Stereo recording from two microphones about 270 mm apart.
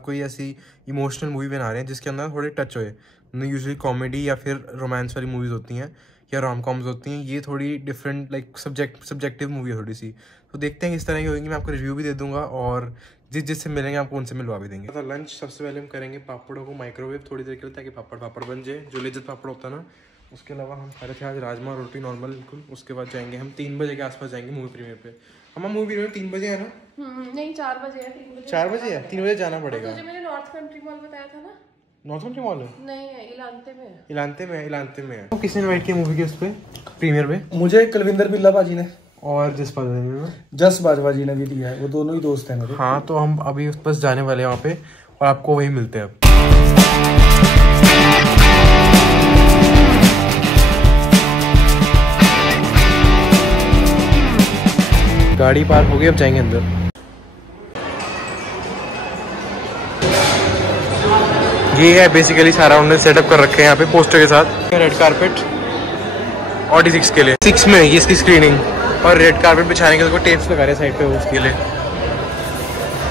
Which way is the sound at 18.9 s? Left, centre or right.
Centre.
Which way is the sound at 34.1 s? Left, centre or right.
Centre.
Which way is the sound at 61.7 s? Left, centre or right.
Centre.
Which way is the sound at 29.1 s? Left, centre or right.
Centre.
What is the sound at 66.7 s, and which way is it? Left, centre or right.
Speech, centre.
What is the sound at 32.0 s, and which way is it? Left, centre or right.
Speech, centre.